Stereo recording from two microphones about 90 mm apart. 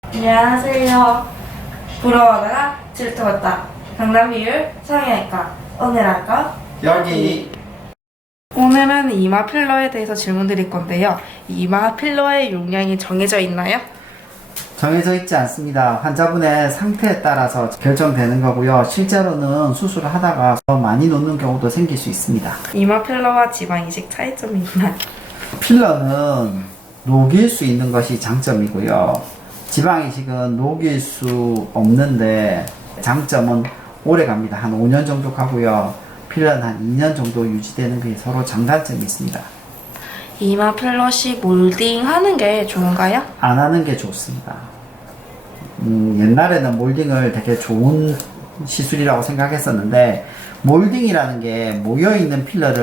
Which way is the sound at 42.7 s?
Centre (ahead or behind).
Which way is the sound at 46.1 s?
30° right (ahead or behind).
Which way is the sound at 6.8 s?
Centre (ahead or behind).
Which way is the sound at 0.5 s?
15° right (ahead or behind).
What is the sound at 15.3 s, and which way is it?
Speech, 30° right (ahead or behind).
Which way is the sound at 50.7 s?
25° right (ahead or behind).